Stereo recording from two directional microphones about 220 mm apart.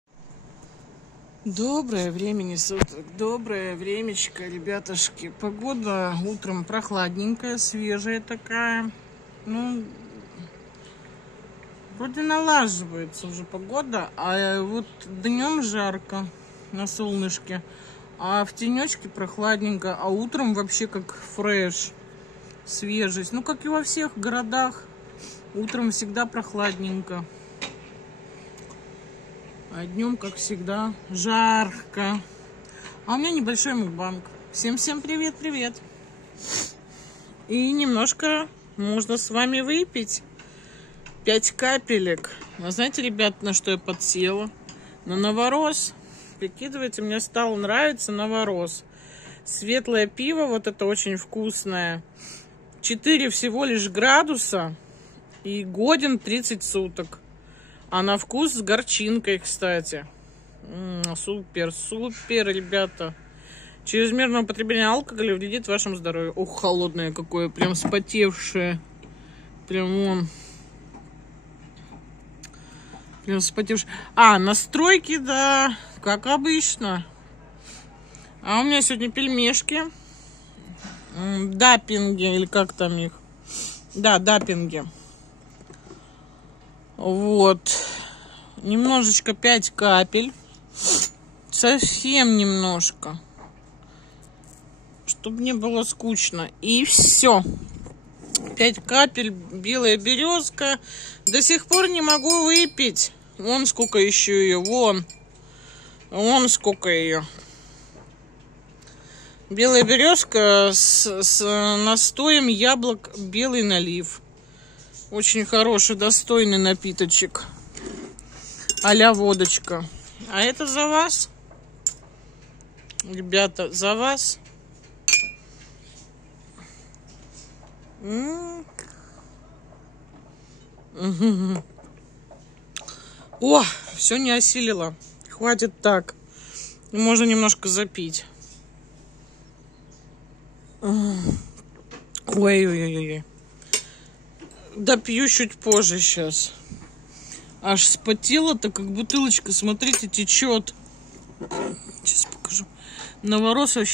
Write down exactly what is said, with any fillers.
Доброе времени суток, доброе времечко, ребятушки. Погода утром прохладненькая, свежая такая. Ну, вроде налаживается уже погода, а вот днем жарко на солнышке, а в тенечке прохладненько, а утром вообще как фреш, свежесть. Ну, как и во всех городах, утром всегда прохладненько. А днем, как всегда, жарко. А у меня небольшой мукбанг. Всем-всем привет-привет. И немножко можно с вами выпить. пять капелек. А знаете, ребят, на что я подсела? На Новороз. Прикидывайте, мне стало нравиться Новороз. Светлое пиво, вот это очень вкусное. четыре всего лишь градуса. И годен тридцать суток. А на вкус с горчинкой, кстати. М-м, супер, супер, ребята. Чрезмерное употребление алкоголя вредит вашему здоровью. Ух, холодное какое, прям вспотевшее. Прям он. Прям вспотевшее. А, настройки, да, как обычно. А у меня сегодня пельмешки. М-м, даппинги, или как там их? Да, даппинги. Вот, немножечко пять капель, совсем немножко, чтобы не было скучно. И все, пять капель, белая березка. До сих пор не могу выпить. Вон сколько еще ее, вон, вон сколько ее. Белая березка с, с настоем яблок, белый налив. Очень хороший, достойный напиточек. А-ля водочка. А это за вас. Ребята, за вас. М-м-м. О, все не осилила. Хватит так. Можно немножко запить. Ой-ой-ой-ой. Допью чуть позже сейчас. Аж спотела-то, как бутылочка. Смотрите, течет. Сейчас покажу. Новороз вообще.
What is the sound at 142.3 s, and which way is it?
Speech, 10° right (ahead or behind).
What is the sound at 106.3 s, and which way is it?
Speech, 20° right (ahead or behind).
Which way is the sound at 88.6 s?
30° left (ahead or behind).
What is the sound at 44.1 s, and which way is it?
Speech, 10° right (ahead or behind).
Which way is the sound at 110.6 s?
5° left (ahead or behind).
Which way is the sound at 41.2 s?
10° left (ahead or behind).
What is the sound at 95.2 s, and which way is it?
Speech, 35° left (ahead or behind).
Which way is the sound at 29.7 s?
Centre (ahead or behind).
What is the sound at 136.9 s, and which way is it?
Speech, 5° right (ahead or behind).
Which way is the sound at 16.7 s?
10° left (ahead or behind).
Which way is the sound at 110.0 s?
10° right (ahead or behind).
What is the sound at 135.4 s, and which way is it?
Speech, 25° left (ahead or behind).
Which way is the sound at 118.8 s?
15° left (ahead or behind).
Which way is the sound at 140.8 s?
25° left (ahead or behind).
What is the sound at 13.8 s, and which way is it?
Speech, 15° left (ahead or behind).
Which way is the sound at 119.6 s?
15° left (ahead or behind).